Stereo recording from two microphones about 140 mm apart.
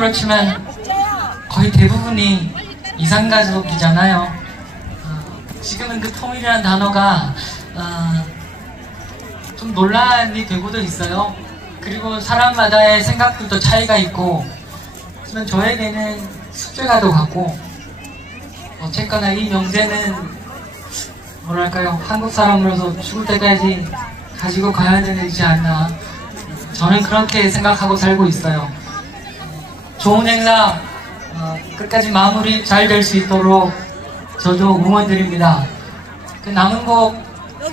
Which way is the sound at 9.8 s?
5° left (ahead or behind).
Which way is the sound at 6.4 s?
5° left (ahead or behind).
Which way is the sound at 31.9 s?
5° left (ahead or behind).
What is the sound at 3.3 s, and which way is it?
A man's voice, 5° left (ahead or behind).